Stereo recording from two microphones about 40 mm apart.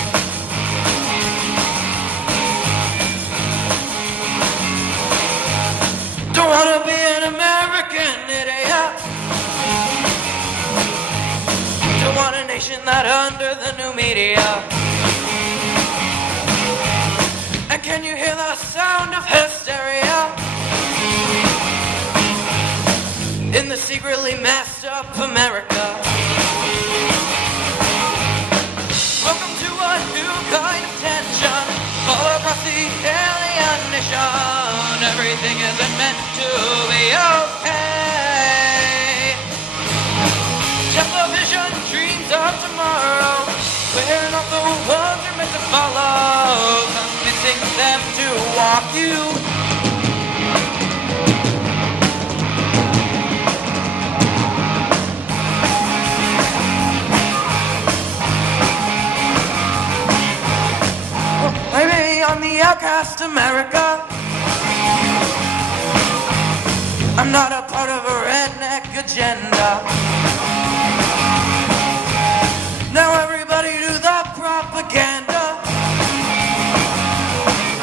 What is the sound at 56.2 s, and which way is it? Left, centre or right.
Music, right.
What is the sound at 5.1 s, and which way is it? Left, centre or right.
Music, right.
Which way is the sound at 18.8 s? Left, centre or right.
Right.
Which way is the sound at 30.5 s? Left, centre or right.
Right.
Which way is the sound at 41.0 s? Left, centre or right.
Right.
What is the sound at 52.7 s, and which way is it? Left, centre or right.
Music, right.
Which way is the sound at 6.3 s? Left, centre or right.
Right.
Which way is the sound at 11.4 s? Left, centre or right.
Right.